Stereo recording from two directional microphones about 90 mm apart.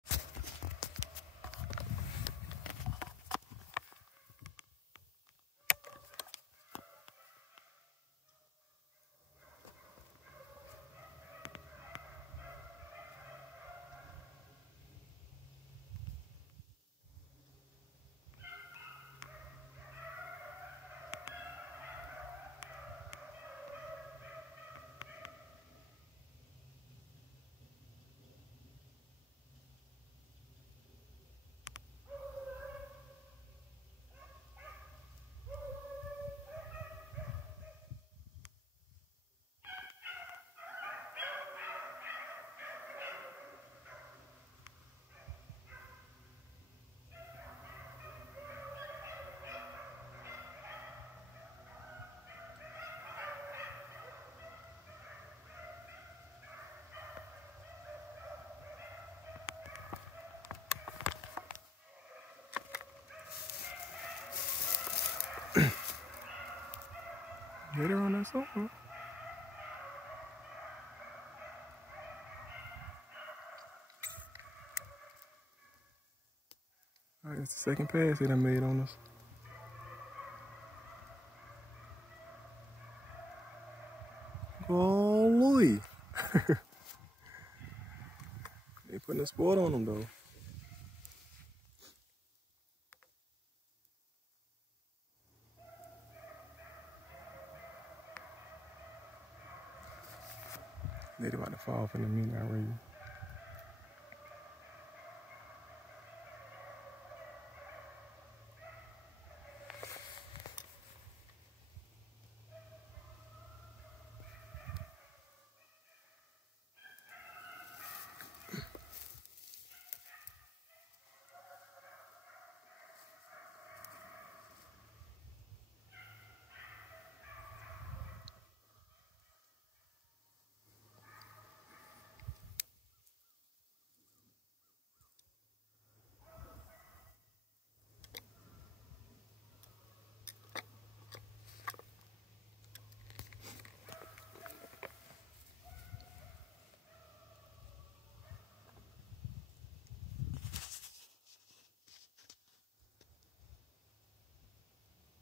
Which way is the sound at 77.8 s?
25° right (ahead or behind).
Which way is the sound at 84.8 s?
80° right.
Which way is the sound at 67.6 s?
30° right (ahead or behind).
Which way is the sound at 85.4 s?
60° right (ahead or behind).